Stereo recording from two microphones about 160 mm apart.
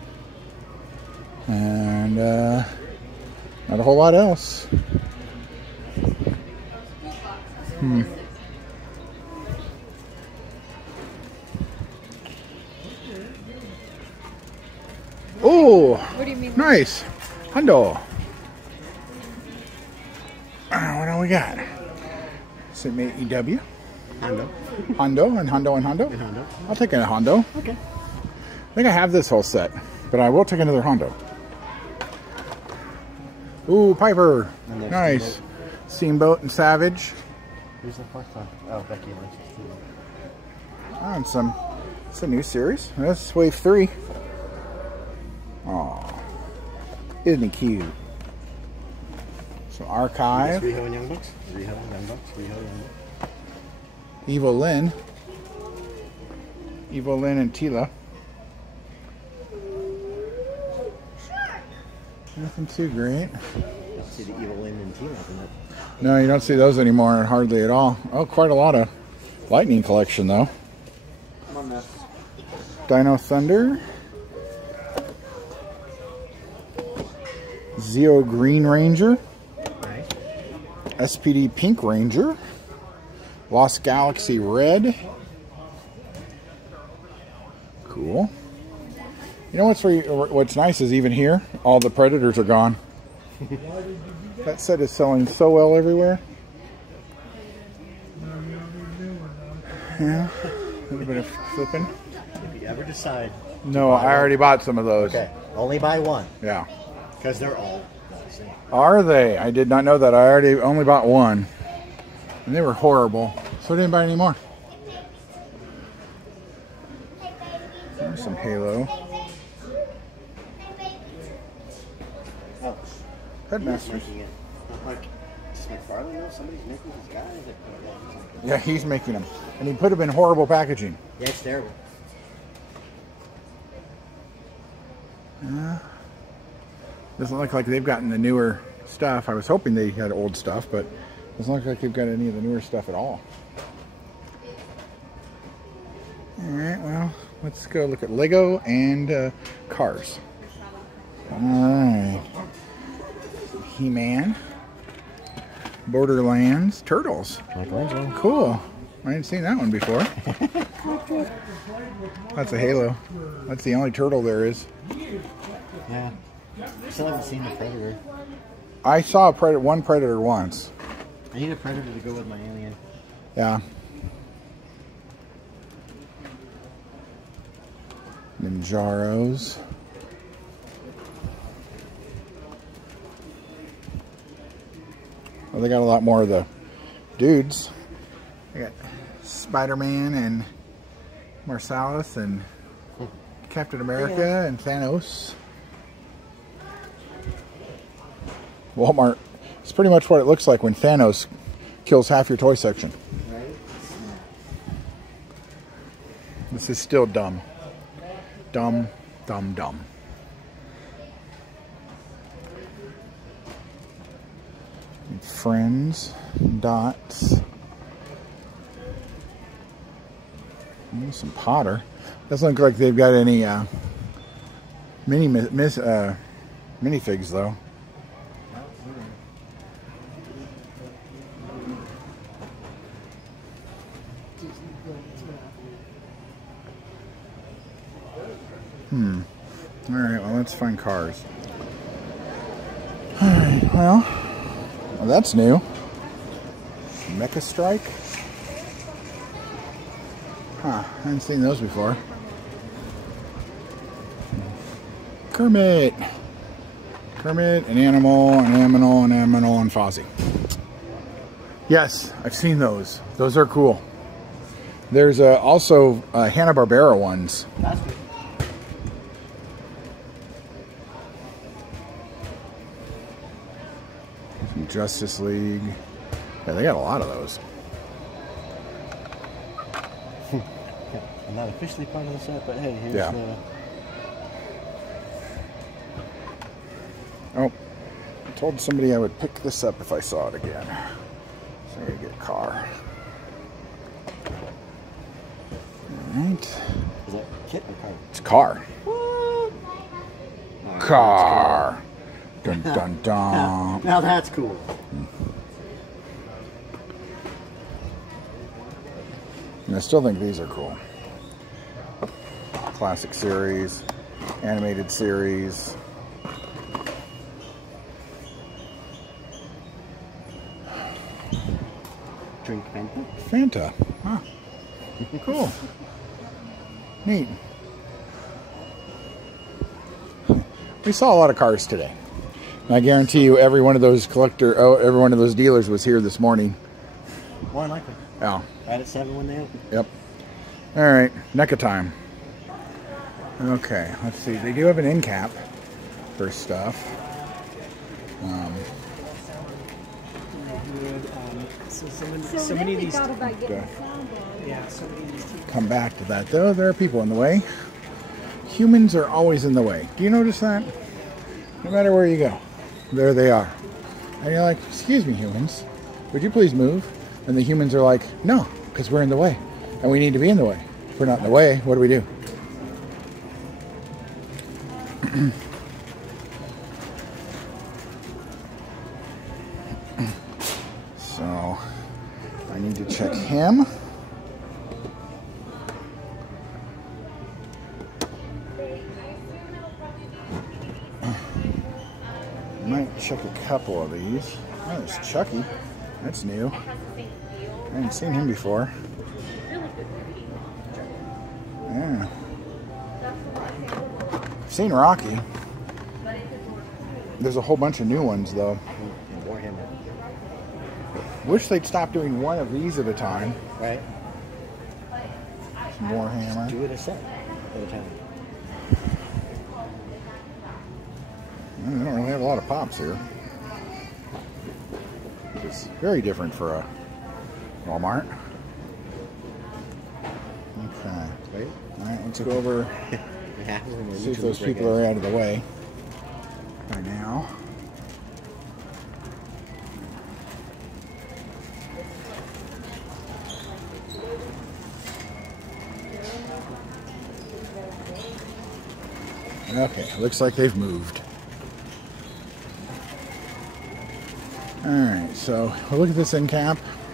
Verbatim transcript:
And uh, not a whole lot else. Hmm. Oh, what do you mean? Nice. Hundo. Uh, what do we got? Sim E W. Hondo. Hondo and Hondo and Hondo? And Hondo. I'll take a Hondo. Okay. I think I have this whole set, but I will take another Hondo. Ooh, Piper. Nice. Steamboat. Steamboat and Savage. Here's the fourth one. Oh, Becky likes Steamboat. Oh, and some, it's a new series. That's wave three. Aw. Isn't he cute? Some Archive. Riho and Young Bucks. Riho, Young Bucks. Riho, Young Bucks. Evelyn. Evelyn and Tila. Nothing too great. You see the Evelyn and Tila, isn't it? No, you don't see those anymore, hardly at all. Oh, quite a lot of Lightning collection, though. Come on, Mess. Dino Thunder. Zeo Green Ranger. Nice. S P D Pink Ranger. Lost Galaxy Red. Cool. You know what's re what's nice is even here, all the Predators are gone. That set is selling so well everywhere. Yeah, a little bit of flipping. If you ever decide. No, I already bought some of those. Okay, only buy one. Yeah. Because they're all the same. Are they? I did not know that. I already only bought one. And they were horrible. So I didn't buy any more. There's some Halo. Oh. Headmasters. Like, does McFarlane know somebody's making these guys? Yeah, he's making them. And he put them in horrible packaging. Yeah, it's terrible. Yeah. Doesn't look like they've gotten the newer stuff. I was hoping they had old stuff, but doesn't look like they've got any of the newer stuff at all. Alright, well, let's go look at Lego and uh, Cars. Alright. He-Man. Borderlands. Turtles. Cool. I hadn't seen that one before. That's a Halo. That's the only turtle there is. Yeah. I still haven't seen a Predator. I saw a Predator, one Predator once. I need a Predator to go with my Alien. Yeah. Ninjaros. Well, they got a lot more of the dudes. They got Spider-Man and Marsalis and Captain America yeah. and Thanos. Walmart. It's pretty much what it looks like when Thanos kills half your toy section. Right. This is still dumb. Dumb, dumb, dumb. Friends, Dots. Oh, some Potter. Doesn't look like they've got any uh, mini miss uh, minifigs though. Hmm. All right, well, let's find cars. All right, well, well that's new. Mecha Strike? Huh, I haven't seen those before. Kermit! Kermit, an animal, an aminal, an aminal, and Fozzie. Yes, I've seen those. Those are cool. There's uh, also uh, Hanna-Barbera ones. That's good. Some Justice League. Yeah, they got a lot of those. I'm not officially part of the set, but hey, here's yeah. the... Oh, I told somebody I would pick this up if I saw it again. So I gotta get a car. Alright. Is that kit or car? It's car. What? Right, car. Cool. Dun dun dun. Now, now that's cool. And I still think these are cool. Classic series, animated series. Drink Fanta? Fanta. Huh. Cool. Neat. We saw a lot of cars today. And I guarantee you every one of those collector, oh, every one of those dealers was here this morning. More likely. Oh. Right at seven when they open. Yep. All right. N E C A time. Okay. Let's see. They do have an end cap for stuff. Um. Um, so so many, so so many of these. About getting yeah. So many of these. Come back to that though. There are people in the way. Humans are always in the way. Do you notice that? No matter where you go, there they are. And you're like, excuse me, humans, would you please move? And the humans are like, no, because we're in the way. And we need to be in the way. If we're not in the way, what do we do? So, I need to check him. Might check a couple of these. Oh, there's Chucky. That's new. I haven't seen him before. Yeah. I've seen Rocky. There's a whole bunch of new ones though. Wish they'd stop doing one of these at a time. Right. Some Warhammer. Do it a set at a time. I don't really have a lot of pops here. It's very different for a Walmart. Okay. Wait. All right, let's go over. See if those people are out of the way by now. Okay, looks like they've moved. Alright, so we'll look at this end cap.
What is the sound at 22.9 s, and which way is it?
Speech, 15° right (ahead or behind).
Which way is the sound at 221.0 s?
25° right (ahead or behind).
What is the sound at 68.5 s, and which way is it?
Speech, 35° right (ahead or behind).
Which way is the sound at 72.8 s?
20° right (ahead or behind).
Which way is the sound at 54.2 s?
30° right (ahead or behind).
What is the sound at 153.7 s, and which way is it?
A man's voice, 15° right (ahead or behind).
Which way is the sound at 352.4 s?
55° left (ahead or behind).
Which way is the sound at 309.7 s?
30° right (ahead or behind).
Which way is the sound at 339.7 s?
30° right (ahead or behind).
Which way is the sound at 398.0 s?
20° right (ahead or behind).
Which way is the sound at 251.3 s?
30° right (ahead or behind).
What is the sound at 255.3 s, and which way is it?
Speech, 35° right (ahead or behind).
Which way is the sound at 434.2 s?
35° right (ahead or behind).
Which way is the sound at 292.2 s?
20° right (ahead or behind).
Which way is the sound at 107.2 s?
55° left (ahead or behind).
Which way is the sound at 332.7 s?
35° right (ahead or behind).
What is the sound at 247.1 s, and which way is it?
Speech, 20° right (ahead or behind).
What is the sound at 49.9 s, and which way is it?
Speech, 20° right (ahead or behind).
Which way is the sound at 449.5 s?
35° right (ahead or behind).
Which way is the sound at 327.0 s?
20° right (ahead or behind).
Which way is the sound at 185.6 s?
35° right (ahead or behind).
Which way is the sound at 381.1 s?
20° right (ahead or behind).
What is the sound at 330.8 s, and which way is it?
Speech, 20° right (ahead or behind).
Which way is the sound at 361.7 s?
Centre (ahead or behind).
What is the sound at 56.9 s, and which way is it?
Speech, centre (ahead or behind).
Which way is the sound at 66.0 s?
45° right (ahead or behind).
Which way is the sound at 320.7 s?
35° right (ahead or behind).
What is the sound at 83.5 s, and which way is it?
Speech, 25° right (ahead or behind).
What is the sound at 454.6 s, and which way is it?
Speech, 30° right (ahead or behind).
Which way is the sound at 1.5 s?
35° right (ahead or behind).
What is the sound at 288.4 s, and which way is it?
Speech, 35° right (ahead or behind).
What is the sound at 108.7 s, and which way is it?
Speech, 10° right (ahead or behind).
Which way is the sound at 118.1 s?
15° right (ahead or behind).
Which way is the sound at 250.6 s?
20° right (ahead or behind).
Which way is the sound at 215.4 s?
20° right (ahead or behind).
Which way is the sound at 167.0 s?
45° left (ahead or behind).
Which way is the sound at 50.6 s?
50° left (ahead or behind).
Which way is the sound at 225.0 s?
25° right (ahead or behind).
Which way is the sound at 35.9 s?
15° right (ahead or behind).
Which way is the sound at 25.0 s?
30° right (ahead or behind).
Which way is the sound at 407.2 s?
20° right (ahead or behind).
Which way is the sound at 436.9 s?
10° right (ahead or behind).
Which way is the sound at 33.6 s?
20° right (ahead or behind).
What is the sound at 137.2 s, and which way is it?
A man's voice, 15° right (ahead or behind).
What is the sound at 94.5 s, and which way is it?
Speech, 20° right (ahead or behind).